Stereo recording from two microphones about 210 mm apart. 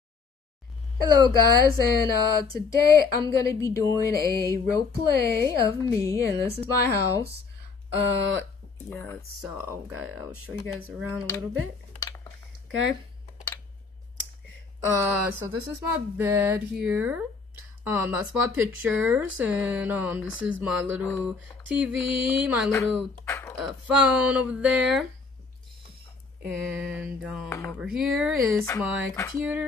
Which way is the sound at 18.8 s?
10° right (ahead or behind).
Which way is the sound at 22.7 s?
15° left (ahead or behind).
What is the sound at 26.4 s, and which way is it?
Speech, 5° right (ahead or behind).